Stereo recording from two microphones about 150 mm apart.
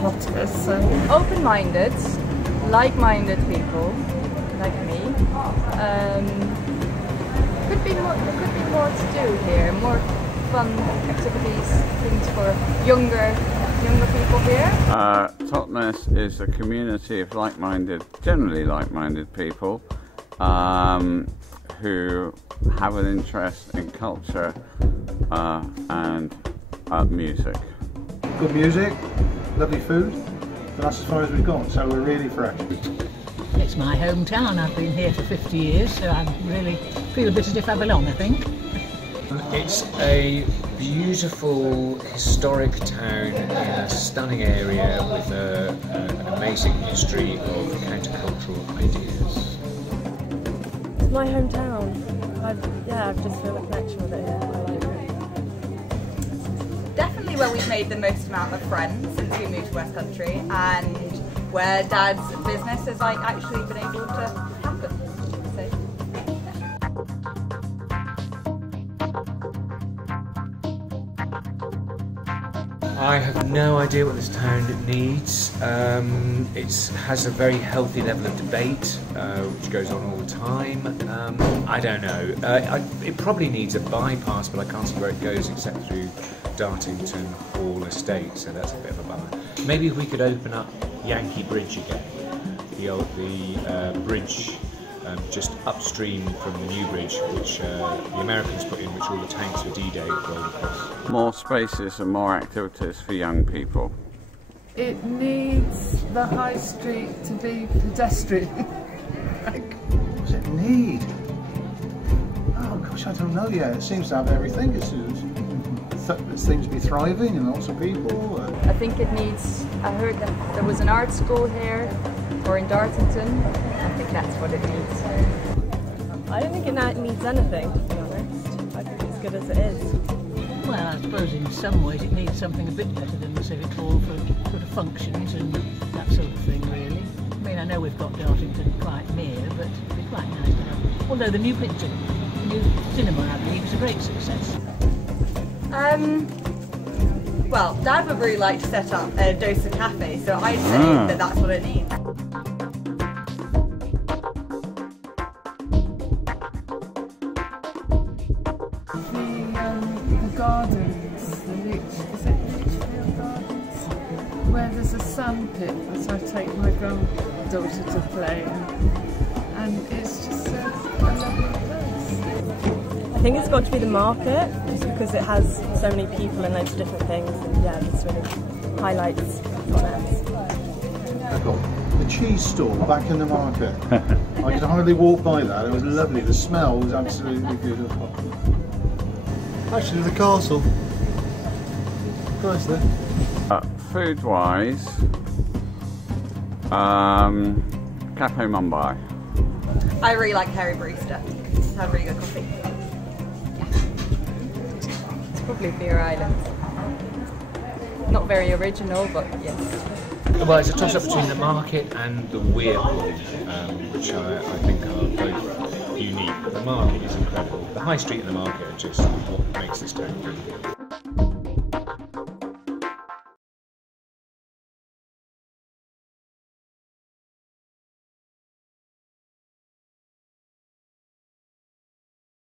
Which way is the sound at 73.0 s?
15° right (ahead or behind).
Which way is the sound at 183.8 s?
5° right (ahead or behind).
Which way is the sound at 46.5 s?
15° right (ahead or behind).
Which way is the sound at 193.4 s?
10° right (ahead or behind).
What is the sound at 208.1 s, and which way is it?
Speech, 5° right (ahead or behind).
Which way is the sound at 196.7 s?
5° right (ahead or behind).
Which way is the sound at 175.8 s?
5° right (ahead or behind).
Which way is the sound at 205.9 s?
5° right (ahead or behind).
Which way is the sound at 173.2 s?
10° right (ahead or behind).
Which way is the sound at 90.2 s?
20° right (ahead or behind).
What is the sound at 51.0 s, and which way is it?
Speech, 10° right (ahead or behind).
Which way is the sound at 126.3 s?
5° right (ahead or behind).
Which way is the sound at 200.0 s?
Centre (ahead or behind).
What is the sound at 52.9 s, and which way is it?
Speech, 15° right (ahead or behind).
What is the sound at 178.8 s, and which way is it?
Speech, 10° left (ahead or behind).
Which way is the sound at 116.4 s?
5° right (ahead or behind).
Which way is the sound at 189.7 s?
5° right (ahead or behind).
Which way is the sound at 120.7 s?
5° right (ahead or behind).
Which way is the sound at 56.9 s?
Centre (ahead or behind).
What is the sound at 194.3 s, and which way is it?
Mantra, 10° right (ahead or behind).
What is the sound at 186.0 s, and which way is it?
Mantra, 10° right (ahead or behind).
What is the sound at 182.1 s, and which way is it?
Speech, 15° right (ahead or behind).